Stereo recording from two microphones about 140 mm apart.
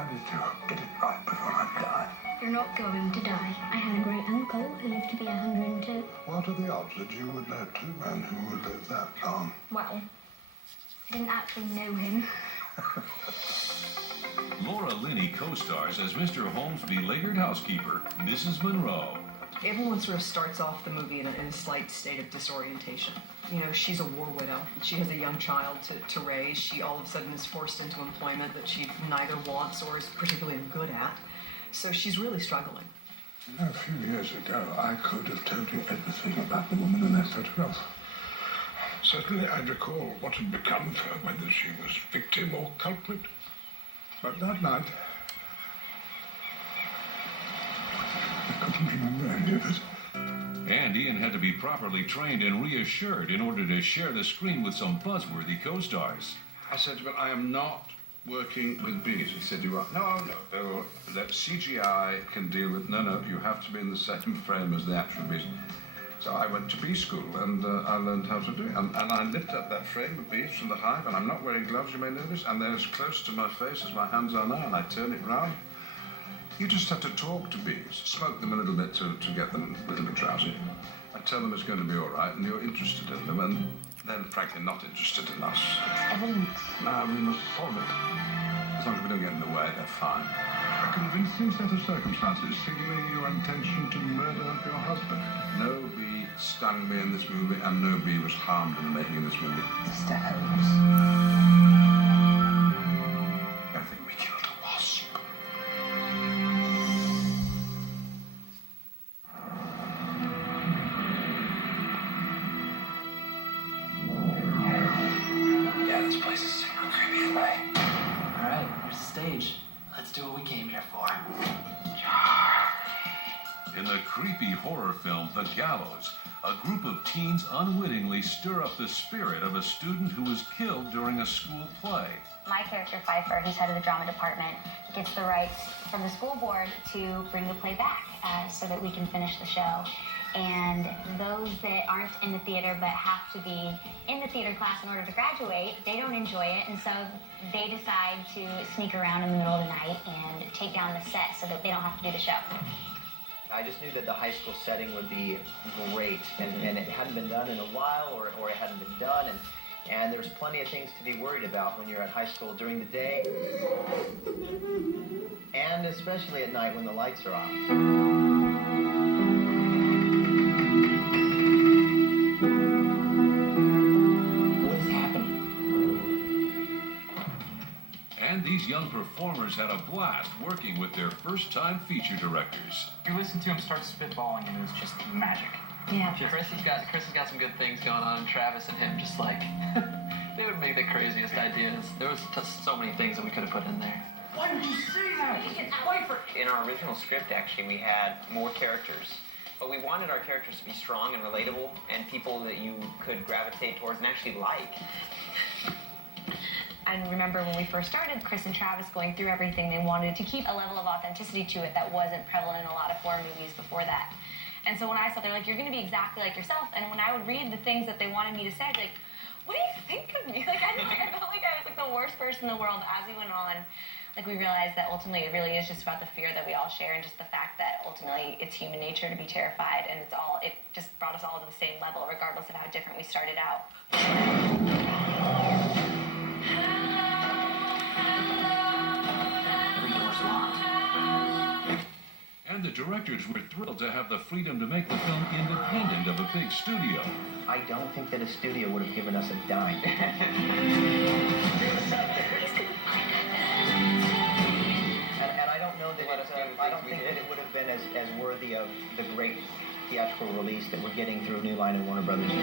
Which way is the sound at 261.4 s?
35° left (ahead or behind).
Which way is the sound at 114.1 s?
25° left (ahead or behind).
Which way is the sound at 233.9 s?
30° left (ahead or behind).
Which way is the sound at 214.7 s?
35° left (ahead or behind).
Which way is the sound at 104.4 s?
20° left (ahead or behind).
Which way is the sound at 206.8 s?
35° left (ahead or behind).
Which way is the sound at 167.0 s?
35° left (ahead or behind).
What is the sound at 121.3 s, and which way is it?
Music, 20° left (ahead or behind).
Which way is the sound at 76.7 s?
25° left (ahead or behind).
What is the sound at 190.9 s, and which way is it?
Speech, 30° left (ahead or behind).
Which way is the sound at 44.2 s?
35° left (ahead or behind).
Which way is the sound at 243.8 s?
30° left (ahead or behind).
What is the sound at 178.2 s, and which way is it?
Speech, 30° left (ahead or behind).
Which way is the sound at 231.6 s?
35° left (ahead or behind).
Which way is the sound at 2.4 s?
25° left (ahead or behind).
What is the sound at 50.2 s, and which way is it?
Speech, 35° left (ahead or behind).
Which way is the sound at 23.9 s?
30° left (ahead or behind).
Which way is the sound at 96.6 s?
20° left (ahead or behind).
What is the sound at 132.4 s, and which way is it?
Speech, 25° left (ahead or behind).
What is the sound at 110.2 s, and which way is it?
Music, 25° left (ahead or behind).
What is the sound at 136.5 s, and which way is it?
A woman's voice, 35° left (ahead or behind).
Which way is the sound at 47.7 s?
35° left (ahead or behind).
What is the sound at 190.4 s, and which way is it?
Music, 30° left (ahead or behind).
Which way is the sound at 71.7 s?
30° left (ahead or behind).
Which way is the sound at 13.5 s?
25° left (ahead or behind).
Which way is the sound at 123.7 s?
25° left (ahead or behind).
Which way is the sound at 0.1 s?
20° left (ahead or behind).